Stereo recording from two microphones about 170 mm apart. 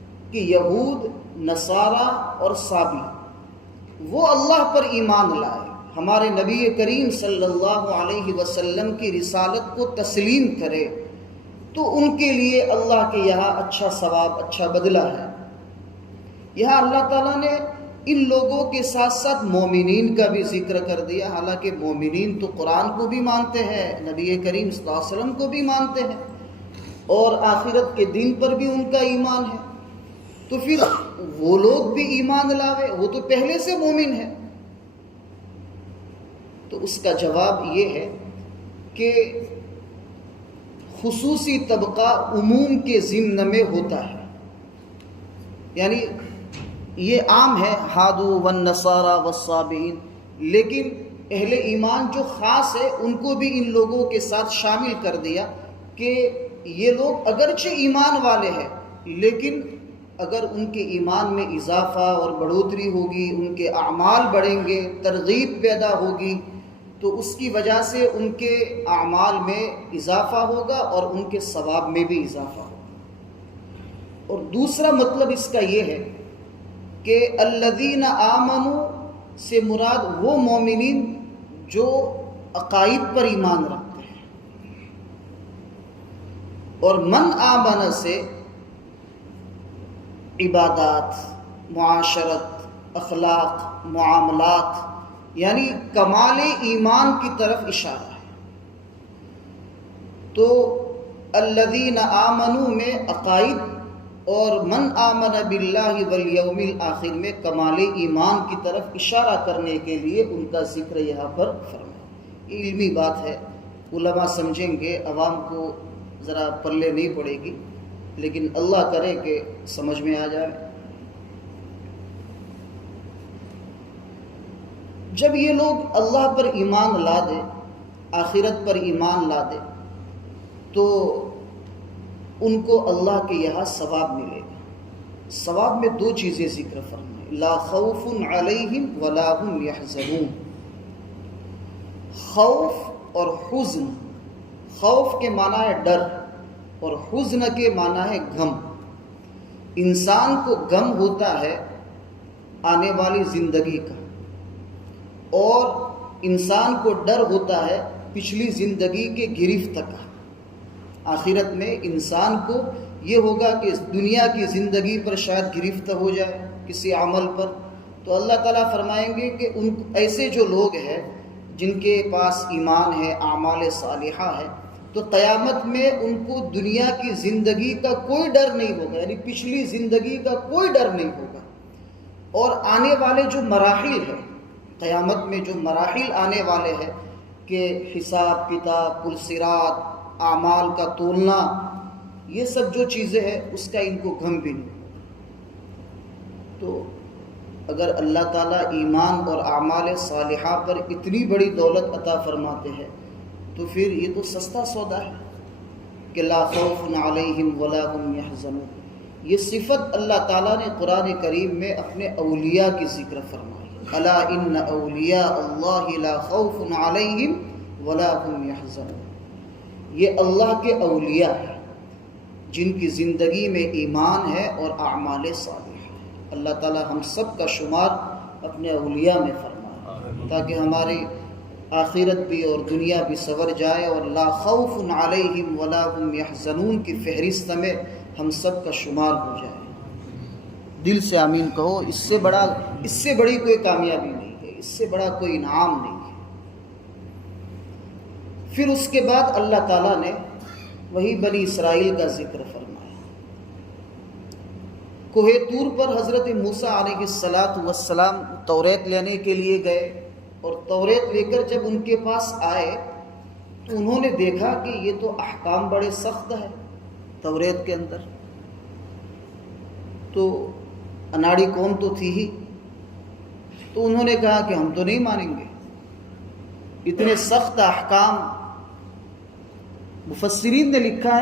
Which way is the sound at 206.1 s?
55° left (ahead or behind).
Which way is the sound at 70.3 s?
55° left (ahead or behind).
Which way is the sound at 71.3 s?
55° left (ahead or behind).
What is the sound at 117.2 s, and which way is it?
A man's voice, 55° left (ahead or behind).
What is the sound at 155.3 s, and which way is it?
A man's voice, 55° left (ahead or behind).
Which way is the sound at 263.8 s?
55° left (ahead or behind).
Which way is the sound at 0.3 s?
50° left (ahead or behind).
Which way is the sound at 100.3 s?
55° left (ahead or behind).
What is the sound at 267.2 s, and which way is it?
A man's voice, 40° left (ahead or behind).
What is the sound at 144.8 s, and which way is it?
A man's voice, 55° left (ahead or behind).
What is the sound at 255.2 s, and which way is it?
A woman's voice, 55° left (ahead or behind).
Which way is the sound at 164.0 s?
55° left (ahead or behind).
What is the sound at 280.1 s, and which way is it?
A man's voice, 40° left (ahead or behind).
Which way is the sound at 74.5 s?
50° left (ahead or behind).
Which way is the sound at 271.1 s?
50° left (ahead or behind).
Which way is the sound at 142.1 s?
55° left (ahead or behind).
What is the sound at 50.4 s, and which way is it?
A woman's voice, 50° left (ahead or behind).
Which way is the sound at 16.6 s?
55° left (ahead or behind).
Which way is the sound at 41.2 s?
55° left (ahead or behind).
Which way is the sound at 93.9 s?
55° left (ahead or behind).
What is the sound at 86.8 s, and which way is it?
A man's voice, 55° left (ahead or behind).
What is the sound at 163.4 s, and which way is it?
A man's voice, 55° left (ahead or behind).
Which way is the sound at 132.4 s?
55° left (ahead or behind).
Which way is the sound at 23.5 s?
55° left (ahead or behind).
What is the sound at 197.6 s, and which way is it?
A man's voice, 55° left (ahead or behind).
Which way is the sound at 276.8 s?
50° left (ahead or behind).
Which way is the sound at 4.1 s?
55° left (ahead or behind).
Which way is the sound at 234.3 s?
55° left (ahead or behind).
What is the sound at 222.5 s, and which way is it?
A man's voice, 55° left (ahead or behind).